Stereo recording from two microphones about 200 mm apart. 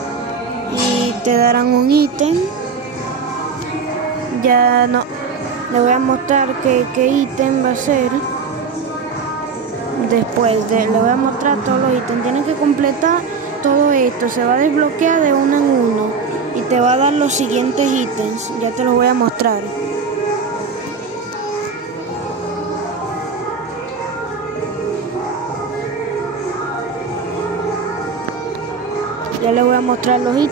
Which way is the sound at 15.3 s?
40° right (ahead or behind).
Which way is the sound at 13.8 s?
45° right (ahead or behind).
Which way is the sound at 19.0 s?
50° right (ahead or behind).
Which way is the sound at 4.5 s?
50° right (ahead or behind).